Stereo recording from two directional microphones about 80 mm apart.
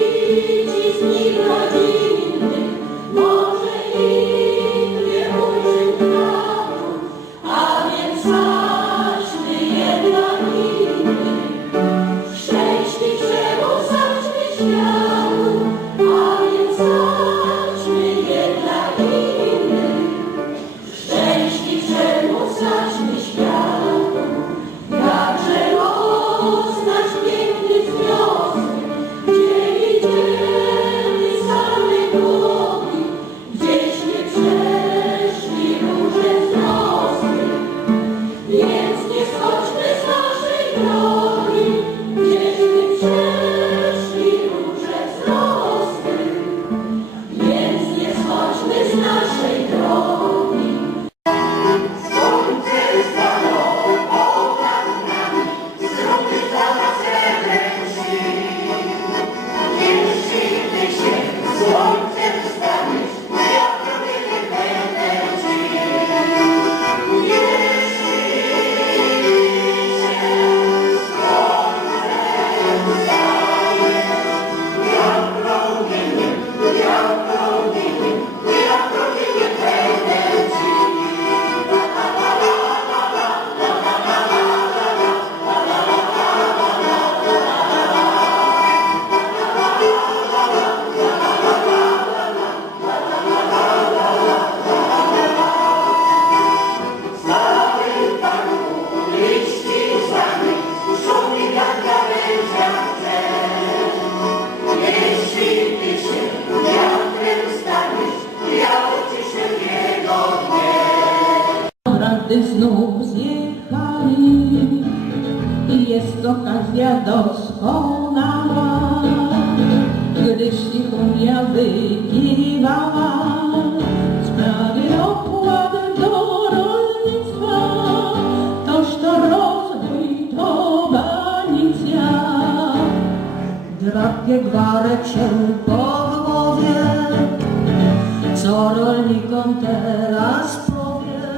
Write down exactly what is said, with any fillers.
Znów zjechali i jest okazja doskonała, gdyż Cichunia wykiwała w sprawie opłat do rolnictwa. Toż to rozwój, to banicja. Drapie gwarek się po głowie, co rolnikom teraz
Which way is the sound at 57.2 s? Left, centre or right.
Left.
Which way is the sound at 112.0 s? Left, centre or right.
Right.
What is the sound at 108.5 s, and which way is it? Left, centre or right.
Music, left.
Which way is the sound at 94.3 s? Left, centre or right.
Left.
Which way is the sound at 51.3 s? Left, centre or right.
Left.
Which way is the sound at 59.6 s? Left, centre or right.
Left.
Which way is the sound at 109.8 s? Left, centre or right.
Left.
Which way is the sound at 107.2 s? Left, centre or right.
Left.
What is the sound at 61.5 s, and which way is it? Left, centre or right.
Music, left.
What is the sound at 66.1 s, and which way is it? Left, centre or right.
Music, left.